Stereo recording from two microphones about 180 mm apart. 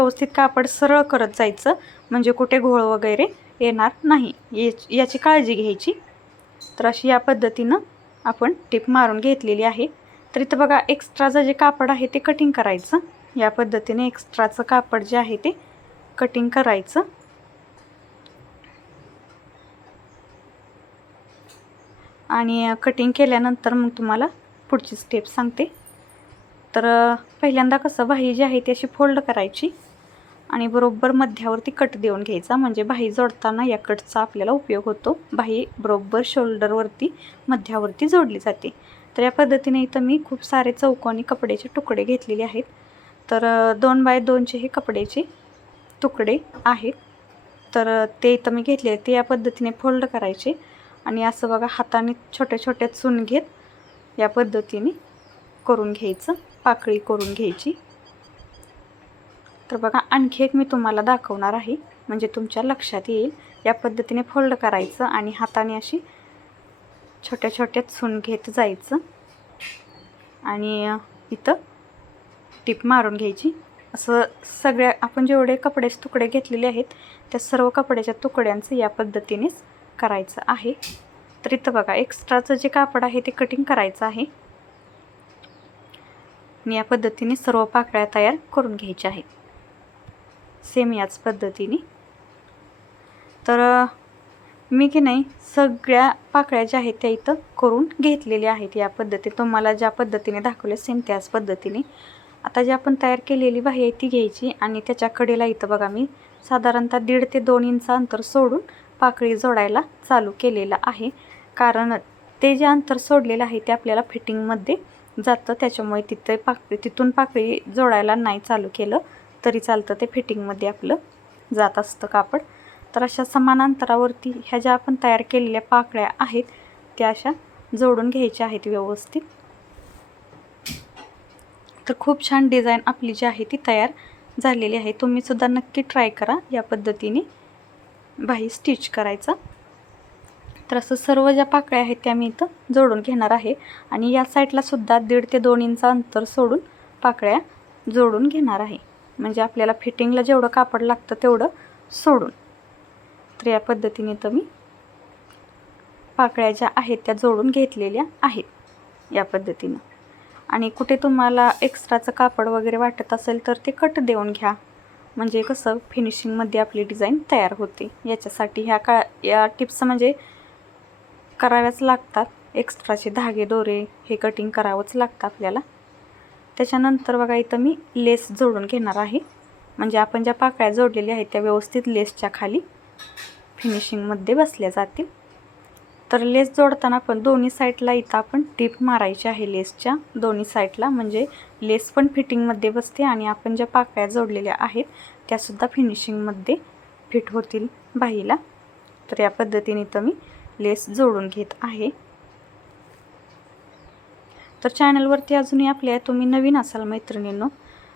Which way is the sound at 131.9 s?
Centre (ahead or behind).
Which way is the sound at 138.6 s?
5° right (ahead or behind).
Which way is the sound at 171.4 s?
10° right (ahead or behind).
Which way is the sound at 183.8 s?
10° right (ahead or behind).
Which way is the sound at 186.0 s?
10° right (ahead or behind).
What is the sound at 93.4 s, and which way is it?
A woman's voice, 5° right (ahead or behind).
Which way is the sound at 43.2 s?
5° right (ahead or behind).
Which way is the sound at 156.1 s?
10° right (ahead or behind).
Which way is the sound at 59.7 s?
10° right (ahead or behind).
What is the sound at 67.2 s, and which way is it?
A woman's voice, 10° right (ahead or behind).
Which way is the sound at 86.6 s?
5° right (ahead or behind).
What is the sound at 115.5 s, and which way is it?
A woman's voice, 10° right (ahead or behind).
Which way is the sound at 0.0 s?
10° right (ahead or behind).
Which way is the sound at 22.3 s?
5° right (ahead or behind).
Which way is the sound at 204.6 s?
5° right (ahead or behind).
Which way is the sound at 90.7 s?
10° right (ahead or behind).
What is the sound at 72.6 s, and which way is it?
A woman's voice, 10° right (ahead or behind).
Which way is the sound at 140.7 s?
5° right (ahead or behind).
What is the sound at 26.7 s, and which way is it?
A woman's voice, 10° right (ahead or behind).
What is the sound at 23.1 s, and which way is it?
A woman's voice, 5° right (ahead or behind).